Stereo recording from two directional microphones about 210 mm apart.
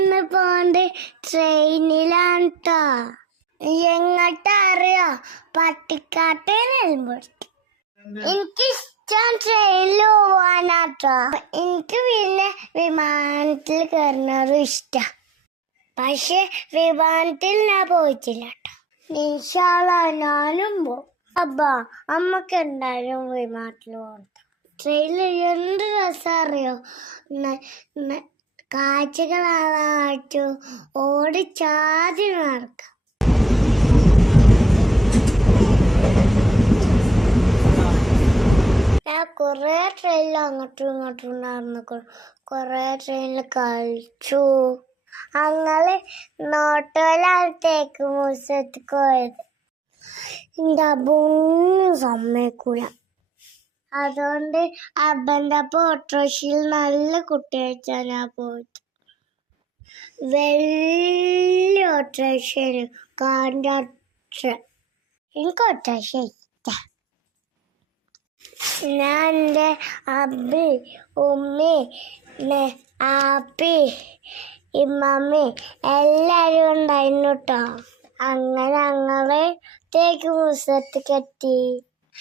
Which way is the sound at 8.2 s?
10° right (ahead or behind).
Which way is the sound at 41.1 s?
20° right (ahead or behind).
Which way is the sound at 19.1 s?
20° left (ahead or behind).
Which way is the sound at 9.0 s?
20° right (ahead or behind).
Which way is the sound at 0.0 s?
50° right (ahead or behind).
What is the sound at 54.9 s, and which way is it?
Child singing, 25° right (ahead or behind).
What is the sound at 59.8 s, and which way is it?
Child singing, 25° right (ahead or behind).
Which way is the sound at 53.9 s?
Centre (ahead or behind).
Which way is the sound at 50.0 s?
35° right (ahead or behind).